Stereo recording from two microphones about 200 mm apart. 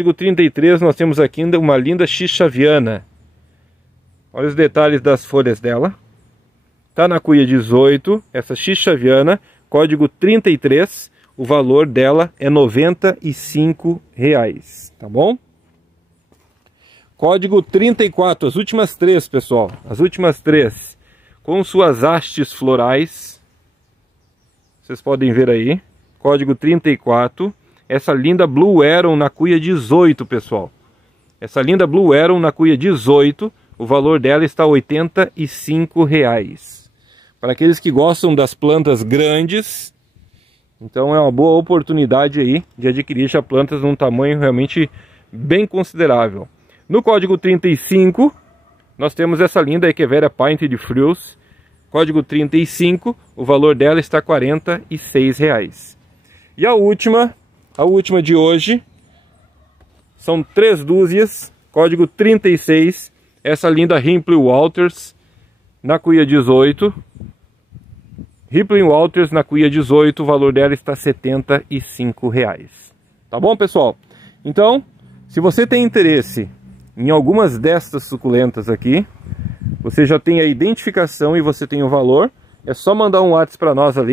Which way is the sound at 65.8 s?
10° right (ahead or behind).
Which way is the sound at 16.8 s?
25° right (ahead or behind).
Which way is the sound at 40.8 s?
15° right (ahead or behind).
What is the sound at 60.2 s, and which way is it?
Speech, 10° right (ahead or behind).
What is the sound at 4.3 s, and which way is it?
Speech, 5° right (ahead or behind).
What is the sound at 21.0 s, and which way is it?
Speech, 5° right (ahead or behind).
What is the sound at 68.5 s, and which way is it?
Speech, 10° right (ahead or behind).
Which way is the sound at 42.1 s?
20° right (ahead or behind).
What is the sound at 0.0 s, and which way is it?
Speech, 5° right (ahead or behind).